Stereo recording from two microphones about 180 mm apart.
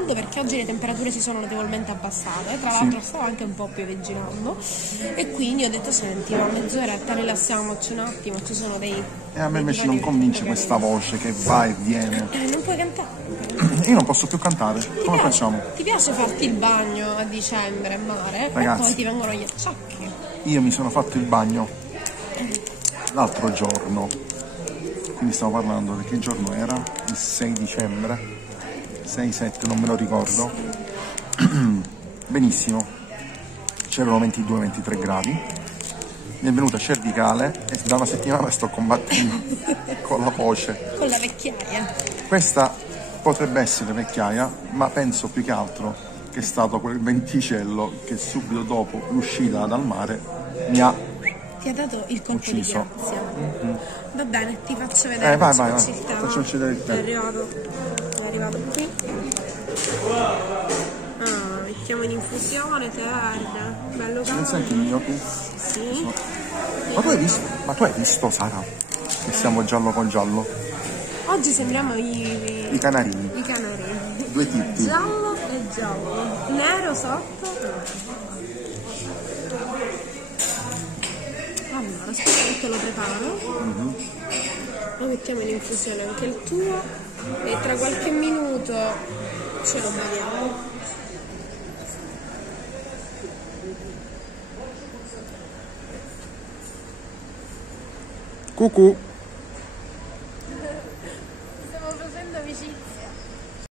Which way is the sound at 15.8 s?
40° left (ahead or behind).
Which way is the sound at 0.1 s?
40° left (ahead or behind).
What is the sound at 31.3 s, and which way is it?
Speech, centre (ahead or behind).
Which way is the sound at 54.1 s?
55° left (ahead or behind).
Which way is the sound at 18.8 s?
35° left (ahead or behind).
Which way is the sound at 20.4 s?
10° right (ahead or behind).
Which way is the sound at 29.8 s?
10° right (ahead or behind).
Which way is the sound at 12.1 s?
50° left (ahead or behind).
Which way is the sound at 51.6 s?
45° left (ahead or behind).